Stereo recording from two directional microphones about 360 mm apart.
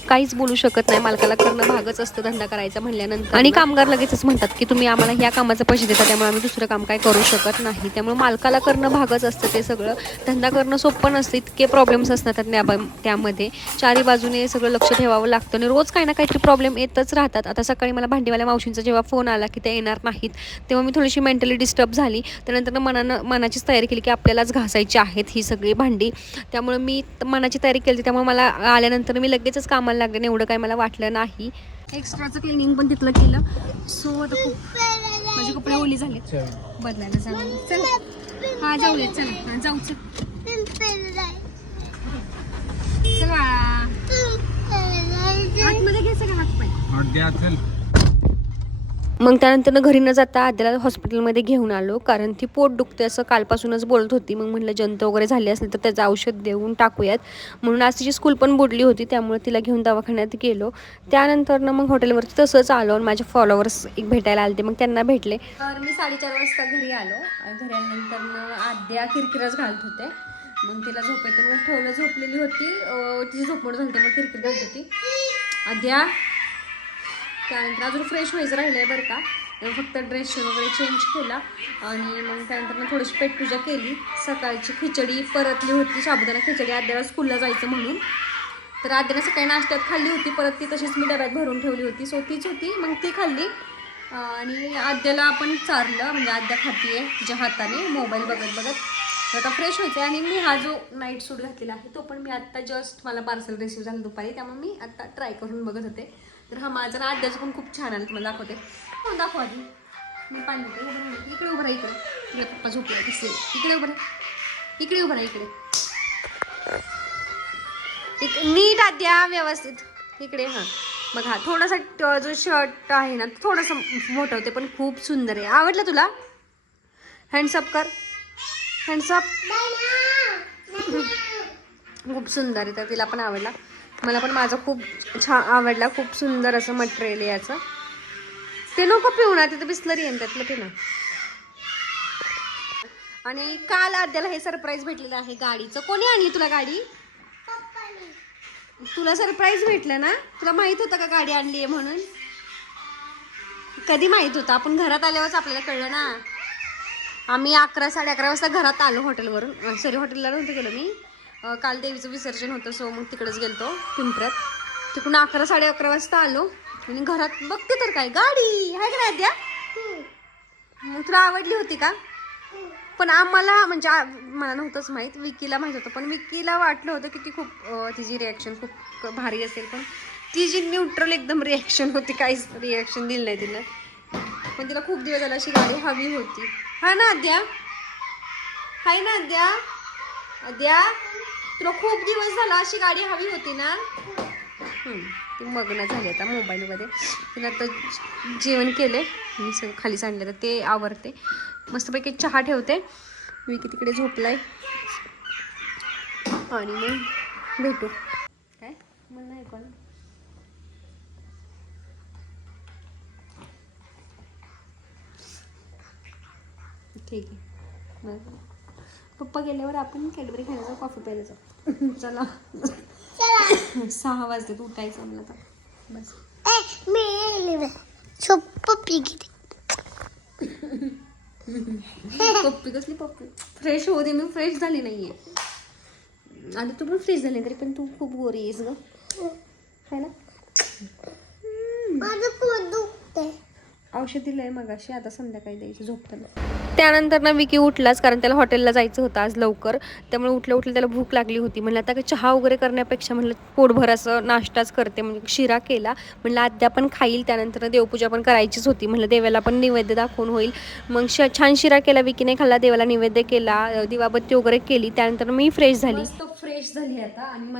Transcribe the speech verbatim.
काहीच बोलू शकत नाही, मालकाला करणं भागच असतं धंदा करायचा म्हणल्यानंतर. आणि कामगार लगेचच म्हणतात की तुम्ही आम्हाला ह्या कामाचे पैसे देता त्यामुळे आम्ही दुसरं काम काय करू शकत नाही. त्यामुळे मालकाला करणं भागच असतं ते सगळं. धंदा करणं सोपं नसतं, इतके प्रॉब्लेम्स असतात त्यामध्ये. चारी बाजूने सगळं लक्ष ठेवावं लागतं आणि रोज काही ना काहीतरी प्रॉब्लेम येतच राहतात. आता सकाळी मला भांडीवाल्या मावशींचा जेव्हा फोन आला की ते येणार नाहीत तेव्हा मी थोडीशी मेंटली डिस्टर्ब झाली. त्यानंतर मनानं मनाचीच तयारी केली की आपल्यालाच घासायची आहेत ही सगळी भांडी. त्यामुळे मी मनाची तयारी केली. त्यामुळे मला आल्यानंतर मी लगेचच कामाला लागले आणि एवढं काही मला वाटलं नाही. एक्स्ट्राचं क्लिनिंग पण तिथलं केलं. सो आता खूप माझे कपडे ओली झालेत, बदलायला जाऊ. चल हां जाऊयात, चला जाऊ. चल चल आतमध्ये घे सगळं हात पाय. मग त्यानंतर घरी न जाता आद्याला हॉस्पिटलमध्ये घेऊन आलो, कारण ती पोट दुखते असं कालपासूनच बोलत होती. मग म्हटलं जंत वगैरे झाली असेल तर त्याचं औषध देऊन टाकूयात म्हणून. आज तिची स्कूल पण बुडली होती त्यामुळे तिला घेऊन दवाखान्यात गेलो. त्यानंतर ना मग हॉटेलवरती तसंच आलो आणि माझे फॉलोअर्स एक भेटायला आले, मग त्यांना भेटले. तर मी साडेचार वाजता घरी आलो. घरी आल्यानंतर आद्या किरकिरच घालत होते. मग तिला झोपेतून उठवलं, झोपलेली होती, तिची झोपमोड झाली मग किरकिर घालत होती आद्या. त्यानंतर अजून फ्रेश व्हायचं राहिलं आहे बरं का, फक्त ड्रेस वगैरे चेंज केला आणि मग त्यानंतर मग थोडीशी पेटपूजा केली. सकाळची खिचडी परतली होती, साबुदाणा खिचडी, आद्याला स्कूलला जायचं म्हणून. तर आद्याला सकाळी नाश्त्यात खाल्ली होती, परत ती तशीच मी डब्यात भरून ठेवली होती. सो तीच होती, मग ती खाल्ली आणि आद्याला आपण चारलं. म्हणजे आद्या खाती आहे तिच्या हाताने मोबाईल बघत बघत. तर आता फ्रेश व्हायचं आहे आणि मी हा जो नाईट सूट घातलेला आहे तो पण मी आत्ता जस्ट मला पार्सल रिसीव्ह झालं दुपारी, त्यामुळे मी आत्ता ट्राय करून बघत होते. तर हा माझा ना आद्याचं पण खूप छान आलं, तुम्हाला दाखवते. हो दाखव आधी. मी पाणी देते. उभं राहा, इकडे उभं राहा, इकडे इकडे पप्पा झोपला दिसेल. इकडे उभं राहा, इकडे उभं राहा, इकडे नीट आद्या व्यवस्थित इकडे. हां बघा थोडासा जो शर्ट आहे ना थोडंसं मोठं होते पण खूप सुंदर आहे. आवडलं तुला? हँड्सअप कर, हँड्सअप. खूप सुंदर आहे, तर तिला पण आवडला. मला पण माझा खूप छान आवडला. खूप सुंदर असं मटेरियल आहे याचं. ते नको पिऊ ना, तिथं बिस्लरी आहे त्यातलं ते ना. आणि काल आद्याला हे सरप्राईज भेटलेलं आहे गाडीचं. कोणी आणली तुला गाडी? तुला सरप्राईज भेटलं ना? तुला माहित होतं का गाडी आणली आहे म्हणून? कधी माहित होतं? आपण घरात आल्यावरच आपल्याला कळलं ना. आम्ही अकरा साडे अकरा वाजता घरात आलो हॉटेलवरून. सॉरी हॉटेलला नव्हतं गेलो मी, काल देवीचं विसर्जन होतं सो मग तिकडेच गेलतो पिंपऱ्यात. तिकडून अकरा साडे अकरा वाजता आलो आणि घरात बघते तर काय गाडी आहे का आद्या? मग तुला आवडली होती का? पण आम्हाला म्हणजे मला नव्हतंच माहीत, विकीला माहीत होतं. पण विकीला वाटलं होतं की ती खूप तिची रिॲक्शन खूप भारी असेल, पण ती जी न्यूट्रल एकदम रिॲक्शन होती, काहीच रिॲक्शन दिली नाही तिला. पण तिला खूप दिवस झाला अशी गाडी हवी होती. हा ना आद्या? हाय ना आद्या? आद्या तुला खूप दिवस झाला अशी गाडी हवी होती ना? ती मग्न झाली आता मोबाईलमध्ये. तिने आता जेवण केले, मी सगळं खाली सांडलं तर ते आवडते. मस्तपैकी चहा ठेवते. विकी तिकडे झोपलाय आणि मग भेटू. काय मला नाही पण ठीक आहे. पप्पा गेल्यावर आपण कॅडबरी खायला जाऊ, कॉफी प्यायला जाऊ. चला सहा वाजले उठायचं मला तर बस. पप्पी कसली पप्पी? फ्रेश होऊ दे, मी फ्रेश झाली नाहीये. आणि तू पण फ्रेश झाली तरी पण तू खूप गोरी आहेस ग, है ना? औषध दिलंय मगाशी, आता संध्याकाळी द्यायचं झोपताना. त्यानंतर ना विकी उठलाच, कारण त्याला हॉटेलला जायचं होतं आज लवकर. त्यामुळे उठलं उठलं त्याला भूक लागली होती. म्हणलं आता काय चहा वगैरे करण्यापेक्षा म्हणलं पोटभर असं नाश्ताच करते. म्हणजे शिरा केला, म्हणलं आद्या पण खाईल. त्यानंतर देवपूजा पण करायचीच होती, म्हणलं देवाला पण नैवेद्य दाखवून होईल. मग श छान शिरा केला, विकीने खाल्ला, देवाला नैवेद्य केला, दिवाबत्ती वगैरे केली. त्यानंतर मी फ्रेश झाली, फ्रेश झाली आता. आणि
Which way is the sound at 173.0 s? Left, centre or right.
Centre.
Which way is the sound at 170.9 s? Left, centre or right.
Centre.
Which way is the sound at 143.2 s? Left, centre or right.
Centre.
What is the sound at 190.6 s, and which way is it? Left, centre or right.
A woman's voice, centre.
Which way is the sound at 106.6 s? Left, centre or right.
Centre.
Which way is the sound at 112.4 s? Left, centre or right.
Centre.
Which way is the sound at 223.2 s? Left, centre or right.
Centre.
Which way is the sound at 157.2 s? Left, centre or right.
Centre.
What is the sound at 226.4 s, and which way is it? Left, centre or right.
Babbling, centre.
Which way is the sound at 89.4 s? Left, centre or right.
Centre.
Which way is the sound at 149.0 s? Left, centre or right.
Left.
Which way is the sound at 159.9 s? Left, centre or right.
Centre.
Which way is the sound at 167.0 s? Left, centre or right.
Centre.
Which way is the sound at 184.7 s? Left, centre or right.
Centre.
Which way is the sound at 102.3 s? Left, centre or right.
Centre.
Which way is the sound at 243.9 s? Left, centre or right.
Centre.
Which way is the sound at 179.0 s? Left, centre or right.
Centre.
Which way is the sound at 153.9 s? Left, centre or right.
Centre.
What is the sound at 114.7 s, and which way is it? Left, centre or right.
Speech, centre.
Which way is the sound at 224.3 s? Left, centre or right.
Centre.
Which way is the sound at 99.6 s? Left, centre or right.
Centre.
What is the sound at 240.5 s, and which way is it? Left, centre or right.
Sneeze, centre.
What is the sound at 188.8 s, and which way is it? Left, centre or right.
A woman's voice, centre.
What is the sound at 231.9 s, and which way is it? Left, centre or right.
A woman's voice, centre.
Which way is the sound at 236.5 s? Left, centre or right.
Centre.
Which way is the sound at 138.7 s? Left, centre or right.
Centre.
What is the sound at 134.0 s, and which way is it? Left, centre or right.
A woman's voice, centre.